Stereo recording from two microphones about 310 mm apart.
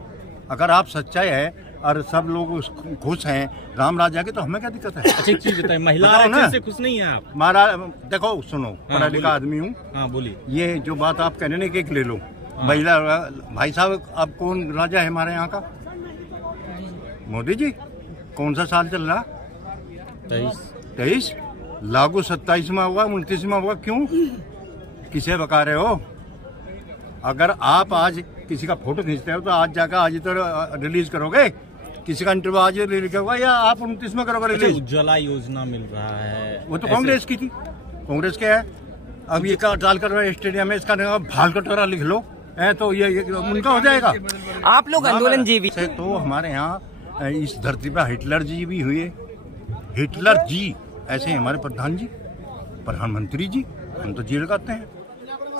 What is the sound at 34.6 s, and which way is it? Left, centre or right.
A man's voice, left.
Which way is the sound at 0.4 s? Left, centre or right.
Centre.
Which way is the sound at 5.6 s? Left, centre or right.
Left.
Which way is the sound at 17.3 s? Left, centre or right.
Centre.